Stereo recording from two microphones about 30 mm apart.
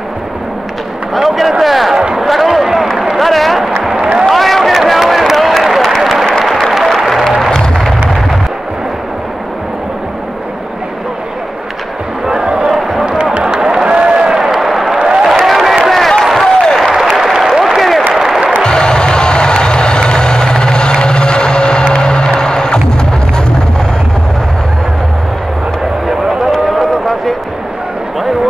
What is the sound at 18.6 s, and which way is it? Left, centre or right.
Music, left.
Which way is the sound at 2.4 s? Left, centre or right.
Centre.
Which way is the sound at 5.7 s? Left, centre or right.
Centre.